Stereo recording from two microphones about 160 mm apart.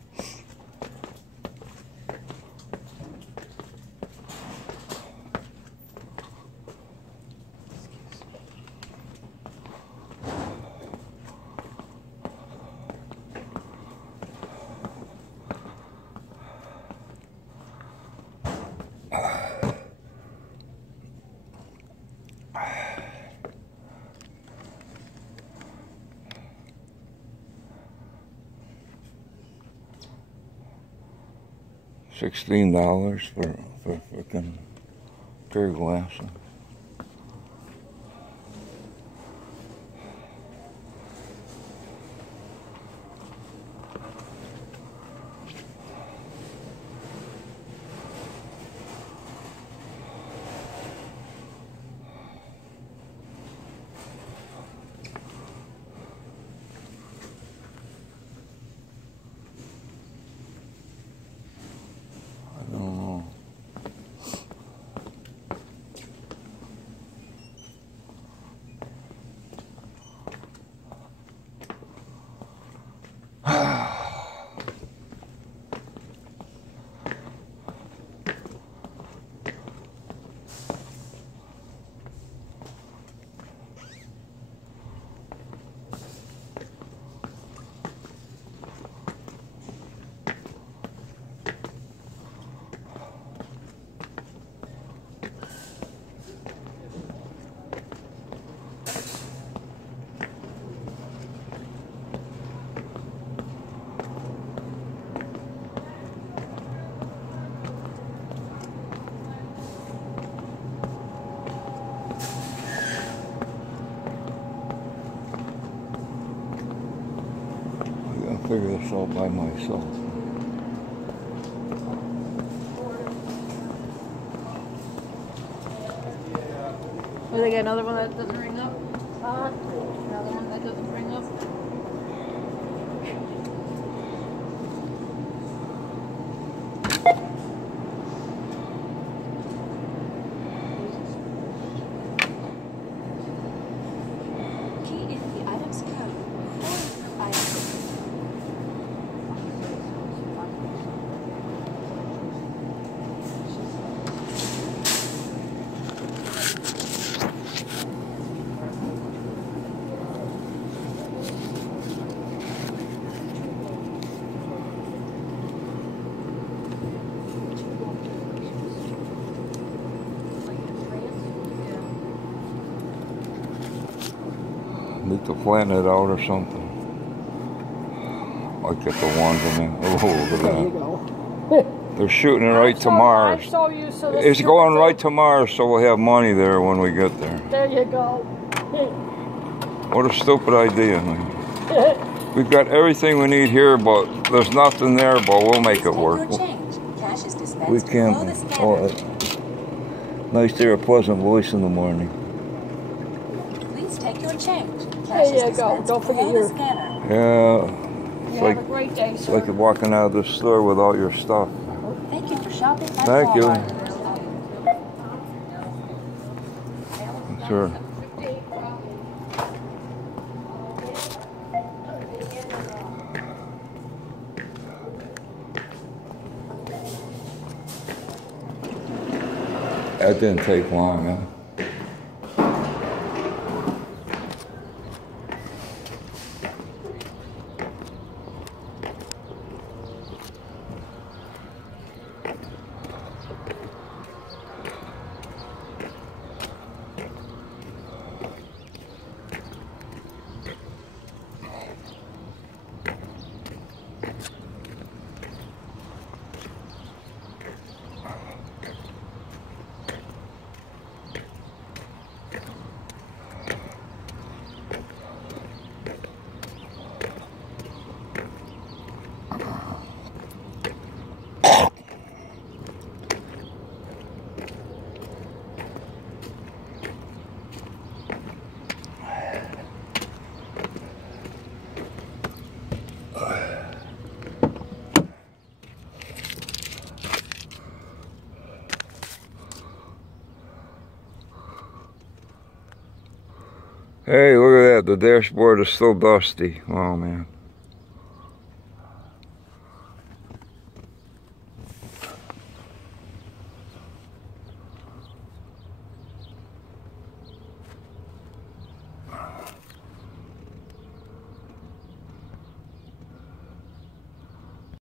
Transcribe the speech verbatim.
Sixteen dollars for for freaking clear glass. Figure this out by myself. Oh, they got another one that doesn't ring up? Uh, another one that doesn't ring up? Key in the item's code. Need to flatten it out or something. Like get the ones in there. Oh, look at that. There you go. They're shooting it right to Mars. So you, so it's going right to Mars, so we'll have money there when we get there. There you go. What a stupid idea, man. We've got everything we need here, but there's nothing there, but we'll make it work. We can. Oh, nice to hear a pleasant voice in the morning. Please take your change. There you go. Don't forget your scanner. Yeah. It's like, have a great day, sir. It's like walking out of the store without your stuff. Thank you for shopping. Thank you. Sure. That didn't take long, huh? Hey, look at that. The dashboard is still dusty. Oh, man.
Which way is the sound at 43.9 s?
45° left (ahead or behind).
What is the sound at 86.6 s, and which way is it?
Walk, 45° left (ahead or behind).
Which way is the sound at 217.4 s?
5° right (ahead or behind).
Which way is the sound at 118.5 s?
40° right (ahead or behind).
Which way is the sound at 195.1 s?
10° left (ahead or behind).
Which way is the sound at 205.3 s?
20° right (ahead or behind).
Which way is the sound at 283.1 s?
50° right (ahead or behind).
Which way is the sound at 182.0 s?
45° right (ahead or behind).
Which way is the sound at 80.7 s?
45° left (ahead or behind).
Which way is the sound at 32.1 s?
45° right (ahead or behind).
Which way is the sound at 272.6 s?
75° left (ahead or behind).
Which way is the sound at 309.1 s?
15° left (ahead or behind).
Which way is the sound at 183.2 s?
20° right (ahead or behind).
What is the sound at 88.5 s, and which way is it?
Walk, 40° left (ahead or behind).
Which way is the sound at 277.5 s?
65° left (ahead or behind).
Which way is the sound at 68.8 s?
45° left (ahead or behind).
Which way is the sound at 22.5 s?
50° right (ahead or behind).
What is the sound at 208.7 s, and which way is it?
Speech, 25° right (ahead or behind).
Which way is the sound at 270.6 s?
75° left (ahead or behind).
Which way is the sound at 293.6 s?
10° right (ahead or behind).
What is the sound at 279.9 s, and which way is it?
Vehicle, 65° left (ahead or behind).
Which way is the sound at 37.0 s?
45° left (ahead or behind).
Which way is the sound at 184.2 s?
40° right (ahead or behind).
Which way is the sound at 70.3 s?
45° left (ahead or behind).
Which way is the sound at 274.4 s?
65° left (ahead or behind).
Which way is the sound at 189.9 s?
40° right (ahead or behind).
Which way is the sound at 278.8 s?
60° right (ahead or behind).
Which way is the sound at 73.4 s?
40° right (ahead or behind).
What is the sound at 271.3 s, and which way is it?
Cough, 45° right (ahead or behind).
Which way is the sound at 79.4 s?
45° left (ahead or behind).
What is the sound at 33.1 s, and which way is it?
Speech, 90° right.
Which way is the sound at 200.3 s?
45° right (ahead or behind).